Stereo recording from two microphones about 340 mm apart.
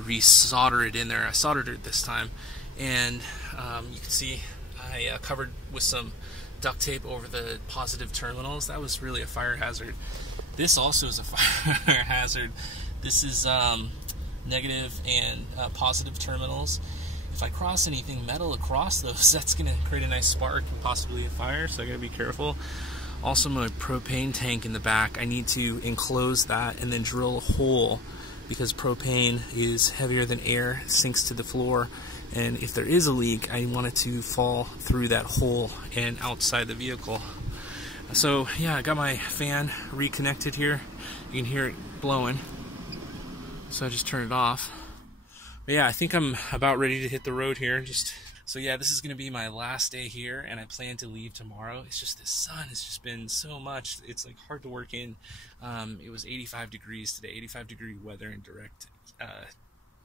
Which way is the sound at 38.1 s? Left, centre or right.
Centre.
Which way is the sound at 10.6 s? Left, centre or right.
Centre.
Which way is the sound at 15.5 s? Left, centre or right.
Centre.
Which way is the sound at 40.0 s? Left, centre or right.
Centre.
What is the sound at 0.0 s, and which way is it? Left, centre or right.
Speech, centre.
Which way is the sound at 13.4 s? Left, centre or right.
Centre.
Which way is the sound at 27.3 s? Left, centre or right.
Left.